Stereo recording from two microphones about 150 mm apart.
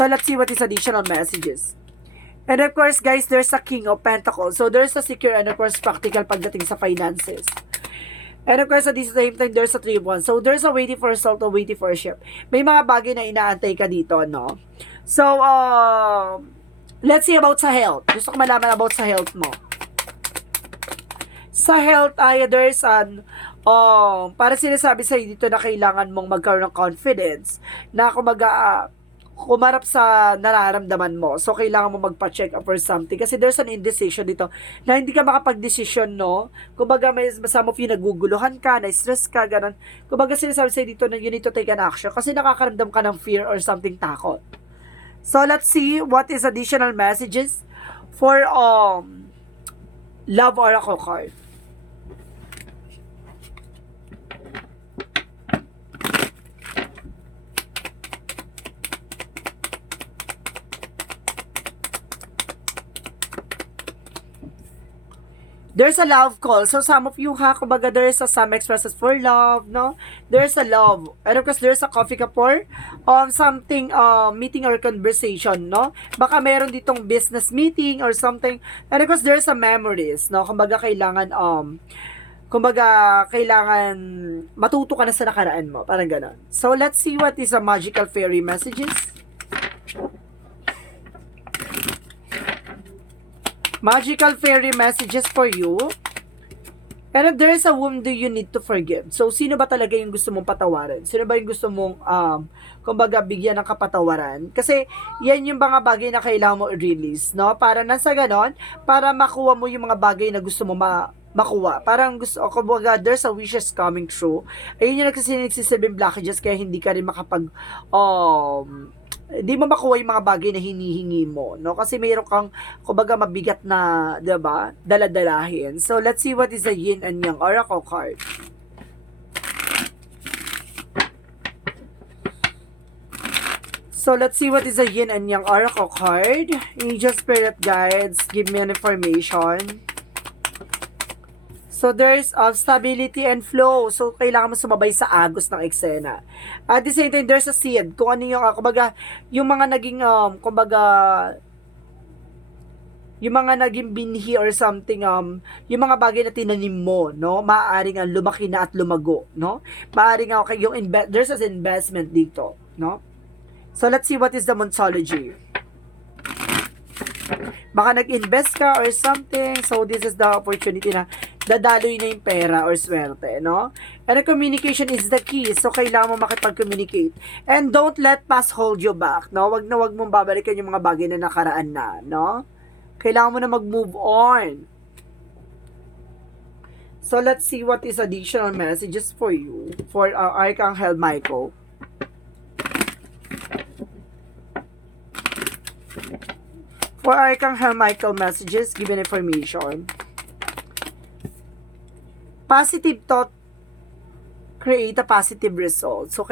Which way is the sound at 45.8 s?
20° right (ahead or behind).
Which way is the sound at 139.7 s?
Centre (ahead or behind).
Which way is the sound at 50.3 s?
40° right (ahead or behind).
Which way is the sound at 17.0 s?
35° right (ahead or behind).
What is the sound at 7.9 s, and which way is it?
Speech, 35° right (ahead or behind).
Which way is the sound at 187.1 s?
40° right (ahead or behind).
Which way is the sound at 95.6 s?
5° right (ahead or behind).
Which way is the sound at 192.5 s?
5° right (ahead or behind).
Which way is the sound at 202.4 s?
30° right (ahead or behind).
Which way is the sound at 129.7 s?
5° right (ahead or behind).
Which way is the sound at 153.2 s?
35° right (ahead or behind).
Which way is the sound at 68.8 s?
30° right (ahead or behind).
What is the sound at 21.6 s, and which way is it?
Speech, 35° right (ahead or behind).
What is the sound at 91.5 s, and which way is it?
Typing, centre (ahead or behind).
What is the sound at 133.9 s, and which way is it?
A woman's voice, 35° right (ahead or behind).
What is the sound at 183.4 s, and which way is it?
Speech, 25° right (ahead or behind).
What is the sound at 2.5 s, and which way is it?
A woman's voice, 15° right (ahead or behind).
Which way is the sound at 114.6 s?
25° right (ahead or behind).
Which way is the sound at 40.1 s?
40° right (ahead or behind).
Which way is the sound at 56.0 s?
5° right (ahead or behind).